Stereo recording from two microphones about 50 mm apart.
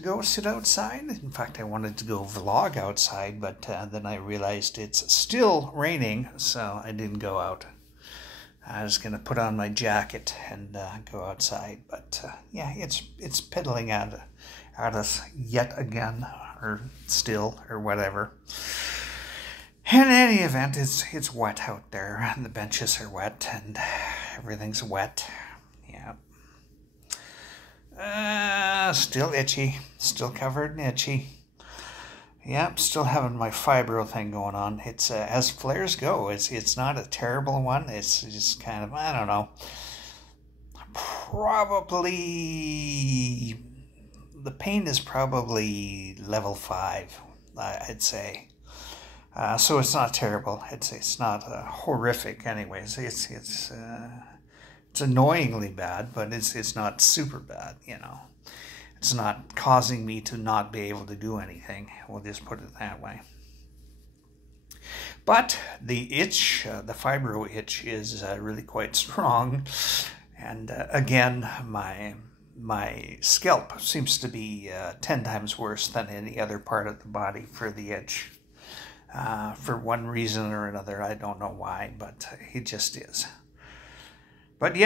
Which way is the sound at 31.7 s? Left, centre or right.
Right.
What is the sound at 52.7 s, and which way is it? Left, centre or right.
Speech, right.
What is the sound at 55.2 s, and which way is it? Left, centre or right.
Speech, right.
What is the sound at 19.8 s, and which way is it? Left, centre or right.
Speech, right.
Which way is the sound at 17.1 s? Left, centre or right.
Right.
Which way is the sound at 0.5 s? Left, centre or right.
Right.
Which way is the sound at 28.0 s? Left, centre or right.
Right.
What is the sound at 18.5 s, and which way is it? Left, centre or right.
Speech, right.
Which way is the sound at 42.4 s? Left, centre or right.
Right.